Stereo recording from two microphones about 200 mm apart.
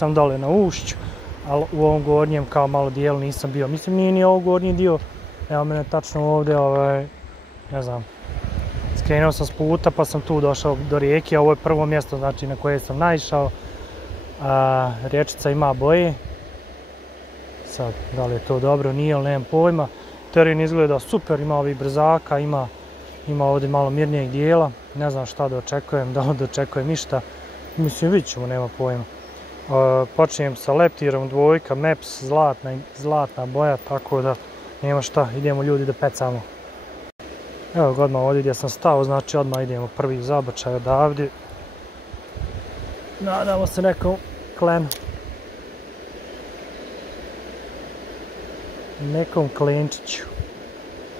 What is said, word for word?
sam dole na ušću, ali u ovom gornjem kao malo dijelu nisam bio. Mislim, nije ni ovo gornji dio, evo mene tačno ovdje, ovaj, ne znam, skrenuo sam s puta pa sam tu došao do rijeke, a ovo je prvo mjesto znači, na koje sam naišao. A, riječica ima boje, sad da li je to dobro, nije, ali nemam pojma. Teren izgleda super, ima ovih brzaka, ima, ima ovdje malo mirnijeg dijela, ne znam šta da očekujem, da li dočekujem ništa, mislim vidit ćemo, nema pojma. Uh, počinjem sa leptirom, dvojka, Maps, zlatna, zlatna boja, tako da nema šta, idemo ljudi da pecamo. Evo ga odmah ovdje gdje sam stao, znači odmah idemo prvi zabačaj odavdje. Nadamo se nekom klenu. Nekom klenčiću.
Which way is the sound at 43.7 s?
5° left (ahead or behind).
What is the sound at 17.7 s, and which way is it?
Speech, 10° left (ahead or behind).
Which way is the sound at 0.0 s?
Centre (ahead or behind).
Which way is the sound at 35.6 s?
15° left (ahead or behind).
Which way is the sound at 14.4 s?
10° left (ahead or behind).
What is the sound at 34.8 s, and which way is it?
Speech, 5° left (ahead or behind).